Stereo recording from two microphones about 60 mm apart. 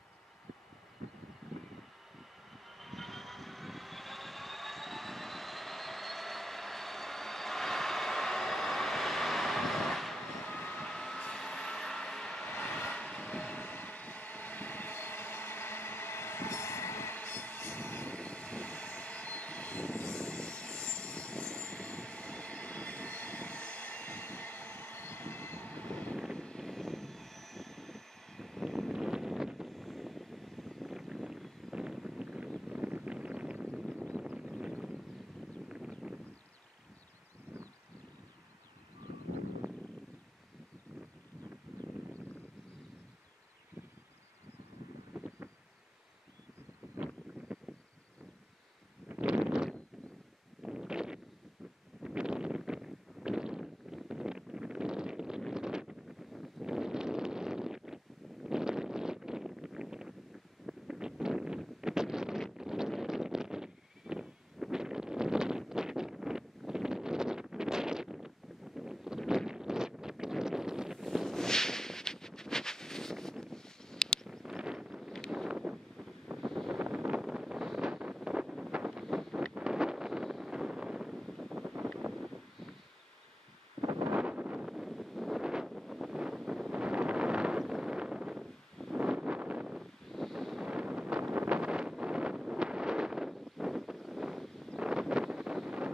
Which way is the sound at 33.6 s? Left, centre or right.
Centre.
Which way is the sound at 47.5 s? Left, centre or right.
Centre.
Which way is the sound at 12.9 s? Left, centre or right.
Centre.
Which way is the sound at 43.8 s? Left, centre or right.
Right.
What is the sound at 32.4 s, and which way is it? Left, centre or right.
Wind noise, centre.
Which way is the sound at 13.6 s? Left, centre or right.
Left.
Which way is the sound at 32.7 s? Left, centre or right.
Right.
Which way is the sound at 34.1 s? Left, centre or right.
Centre.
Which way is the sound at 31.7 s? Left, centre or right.
Centre.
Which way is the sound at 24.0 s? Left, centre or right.
Left.